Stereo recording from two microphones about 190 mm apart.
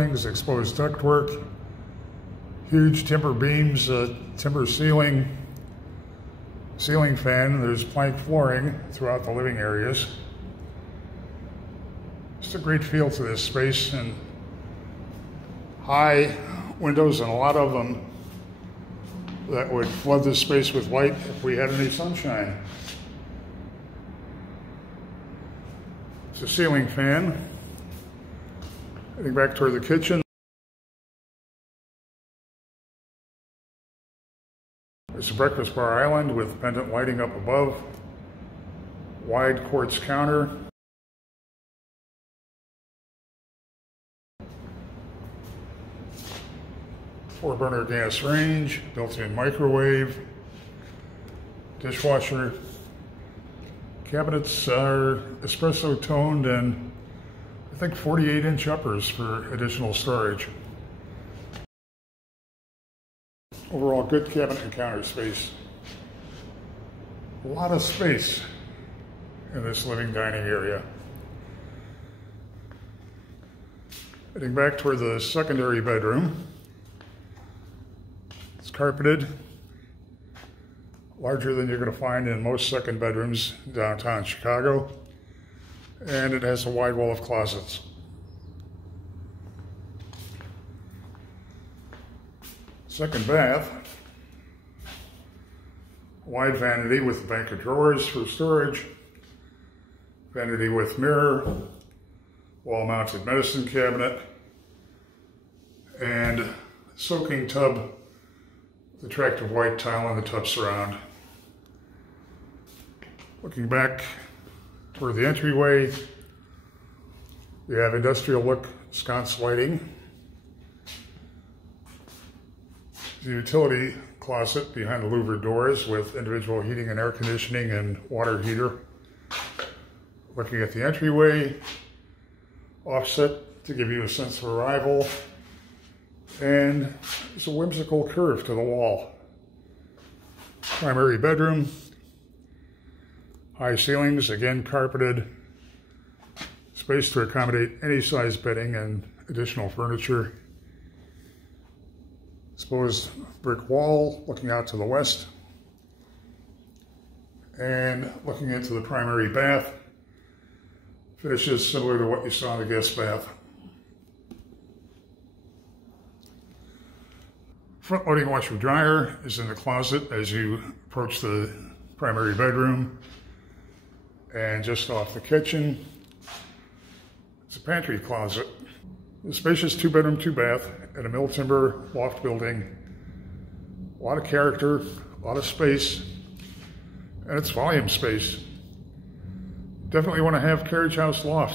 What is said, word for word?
Exposed ductwork, huge timber beams, uh, timber ceiling, ceiling fan. There's plank flooring throughout the living areas. Just a great feel to this space, and high windows, and a lot of them that would flood this space with light if we had any sunshine. It's a ceiling fan. Heading back toward the kitchen. It's a breakfast bar island with pendant lighting up above. Wide quartz counter. Four burner gas range, built-in microwave, dishwasher. Cabinets are espresso toned and I think forty-eight inch uppers for additional storage. Overall, good cabinet and counter space. A lot of space in this living dining area. Heading back toward the secondary bedroom. It's carpeted, larger than you're going to find in most second bedrooms in downtown Chicago. And it has a wide wall of closets. Second bath, wide vanity with a bank of drawers for storage, vanity with mirror, wall-mounted medicine cabinet, and soaking tub with attractive white tile on the tub surround. Looking back toward the entryway, you have industrial look sconce lighting. The utility closet behind the louvered doors with individual heating and air conditioning and water heater. Looking at the entryway, offset to give you a sense of arrival, and there's a whimsical curve to the wall. Primary bedroom. High ceilings, again carpeted, space to accommodate any size bedding and additional furniture. Exposed brick wall looking out to the west. And looking into the primary bath, finishes similar to what you saw in the guest bath. Front loading washer dryer is in the closet as you approach the primary bedroom. And just off the kitchen, it's a pantry closet. A spacious two bedroom, two bath in a mill timber loft building. A lot of character, a lot of space, and it's volume space. Definitely want to have carriage house lofts.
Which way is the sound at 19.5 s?
Centre (ahead or behind).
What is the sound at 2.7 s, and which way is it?
Speech, 15° left (ahead or behind).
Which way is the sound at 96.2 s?
10° left (ahead or behind).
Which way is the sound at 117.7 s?
15° left (ahead or behind).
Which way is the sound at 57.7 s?
10° left (ahead or behind).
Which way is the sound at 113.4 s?
Centre (ahead or behind).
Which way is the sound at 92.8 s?
15° left (ahead or behind).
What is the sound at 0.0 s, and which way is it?
Speech, 15° left (ahead or behind).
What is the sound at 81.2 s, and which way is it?
Speech, 15° left (ahead or behind).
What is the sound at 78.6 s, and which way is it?
Speech, centre (ahead or behind).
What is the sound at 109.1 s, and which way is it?
Speech, centre (ahead or behind).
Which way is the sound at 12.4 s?
5° left (ahead or behind).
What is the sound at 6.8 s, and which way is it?
Speech, 20° left (ahead or behind).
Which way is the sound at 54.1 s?
10° left (ahead or behind).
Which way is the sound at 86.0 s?
Centre (ahead or behind).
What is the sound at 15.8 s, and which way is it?
A man's voice, 5° left (ahead or behind).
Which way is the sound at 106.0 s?
Centre (ahead or behind).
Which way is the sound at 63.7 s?
10° left (ahead or behind).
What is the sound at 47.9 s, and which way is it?
A man's voice, centre (ahead or behind).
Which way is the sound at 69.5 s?
10° left (ahead or behind).